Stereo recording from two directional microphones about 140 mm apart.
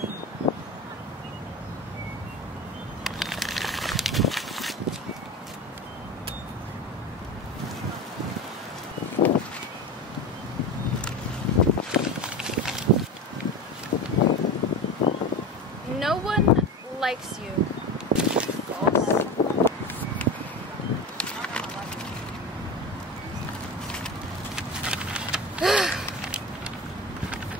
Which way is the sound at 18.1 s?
70° right (ahead or behind).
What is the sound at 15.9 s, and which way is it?
Speech, centre (ahead or behind).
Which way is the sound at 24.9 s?
5° right (ahead or behind).